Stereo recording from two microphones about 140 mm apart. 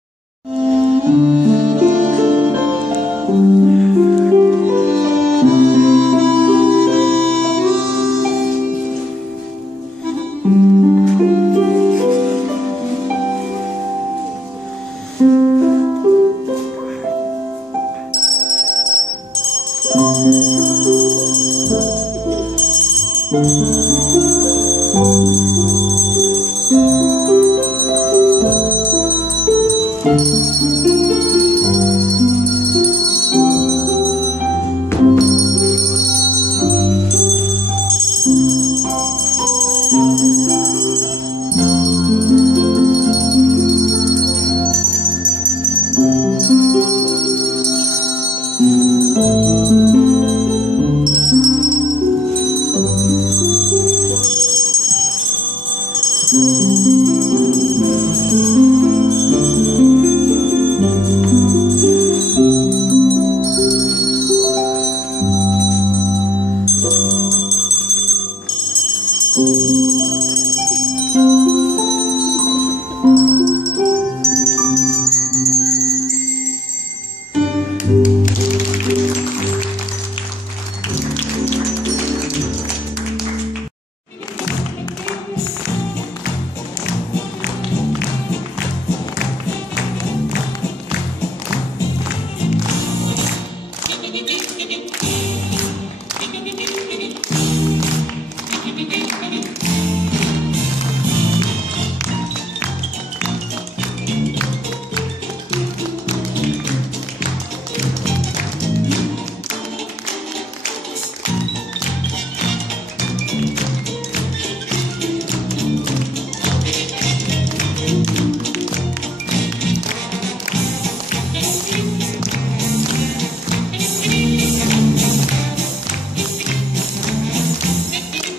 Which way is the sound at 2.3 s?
10° right (ahead or behind).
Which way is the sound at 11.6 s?
Centre (ahead or behind).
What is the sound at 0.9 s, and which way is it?
Music, 10° right (ahead or behind).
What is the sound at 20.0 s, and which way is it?
Music, 10° right (ahead or behind).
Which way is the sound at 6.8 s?
10° left (ahead or behind).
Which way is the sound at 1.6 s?
65° right (ahead or behind).